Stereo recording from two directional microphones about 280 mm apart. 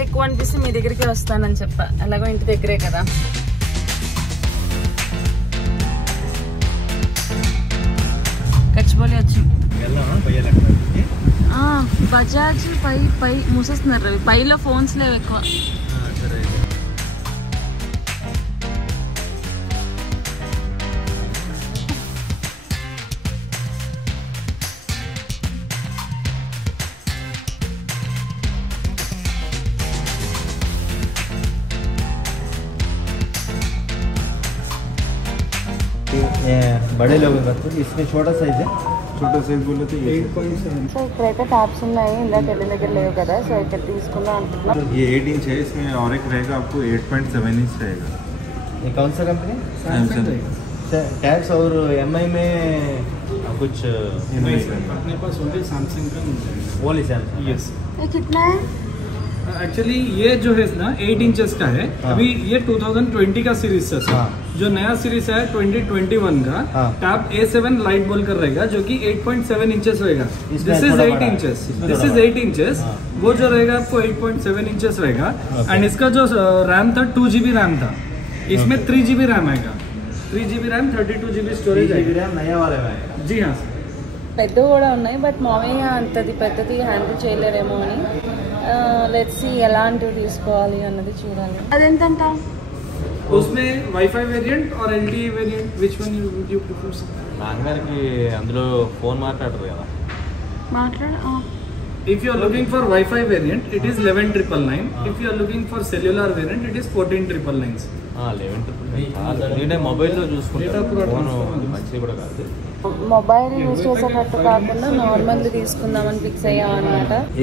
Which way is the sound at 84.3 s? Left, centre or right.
Centre.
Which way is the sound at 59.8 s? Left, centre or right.
Centre.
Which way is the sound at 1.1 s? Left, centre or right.
Centre.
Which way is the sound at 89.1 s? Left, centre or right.
Centre.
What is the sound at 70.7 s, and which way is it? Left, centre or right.
A man's voice, centre.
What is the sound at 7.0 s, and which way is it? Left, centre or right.
Music, centre.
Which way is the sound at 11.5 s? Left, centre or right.
Centre.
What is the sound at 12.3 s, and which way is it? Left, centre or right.
Speech, centre.